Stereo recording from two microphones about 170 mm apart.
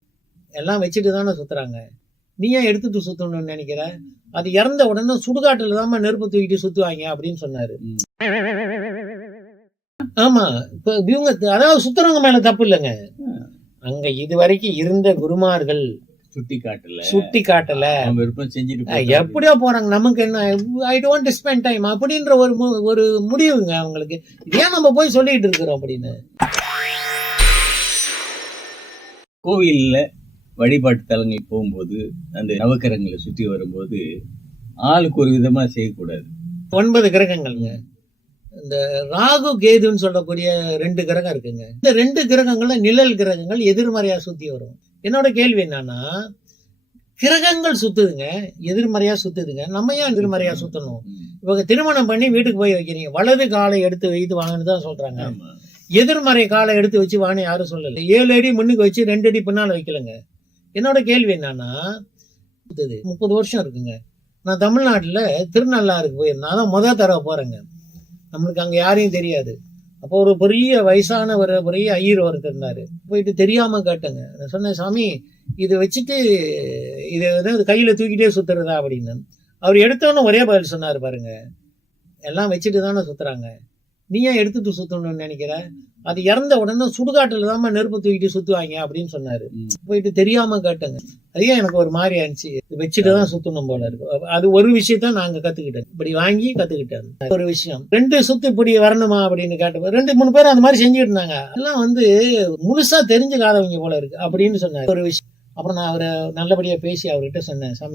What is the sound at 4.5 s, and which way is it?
Speech, centre (ahead or behind).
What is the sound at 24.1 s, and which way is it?
Speech, 20° left (ahead or behind).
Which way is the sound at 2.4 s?
5° right (ahead or behind).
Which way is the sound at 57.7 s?
Centre (ahead or behind).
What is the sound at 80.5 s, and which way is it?
Speech, 20° left (ahead or behind).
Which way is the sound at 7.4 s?
Centre (ahead or behind).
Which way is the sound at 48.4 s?
Centre (ahead or behind).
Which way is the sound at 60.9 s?
20° left (ahead or behind).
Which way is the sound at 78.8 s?
10° right (ahead or behind).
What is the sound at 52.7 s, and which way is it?
A man's voice, centre (ahead or behind).